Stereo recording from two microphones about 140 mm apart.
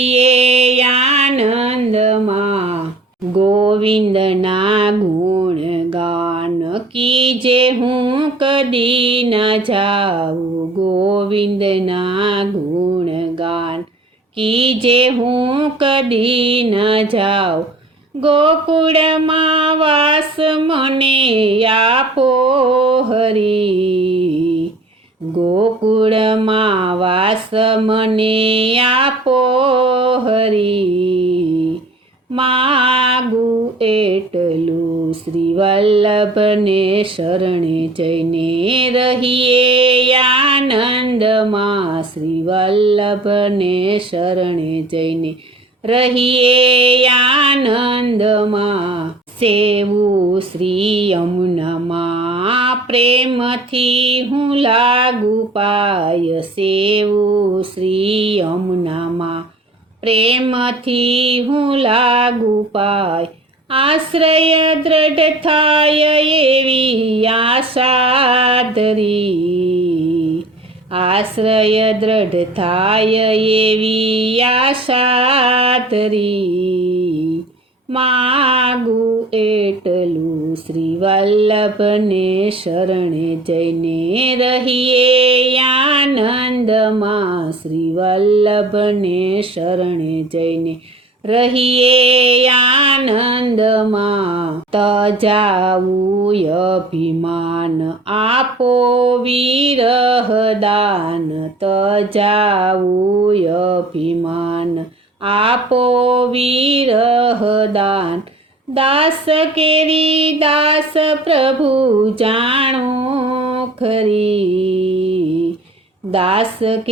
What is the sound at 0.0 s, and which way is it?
Music, 45° right (ahead or behind).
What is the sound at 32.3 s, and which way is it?
Music, 40° right (ahead or behind).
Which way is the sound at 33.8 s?
40° right (ahead or behind).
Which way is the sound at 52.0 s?
40° right (ahead or behind).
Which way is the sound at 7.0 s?
40° right (ahead or behind).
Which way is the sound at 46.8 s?
40° right (ahead or behind).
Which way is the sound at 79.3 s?
40° right (ahead or behind).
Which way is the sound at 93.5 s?
40° right (ahead or behind).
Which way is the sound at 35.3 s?
40° right (ahead or behind).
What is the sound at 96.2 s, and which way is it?
Mantra, 45° right (ahead or behind).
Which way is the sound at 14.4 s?
40° right (ahead or behind).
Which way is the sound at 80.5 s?
40° right (ahead or behind).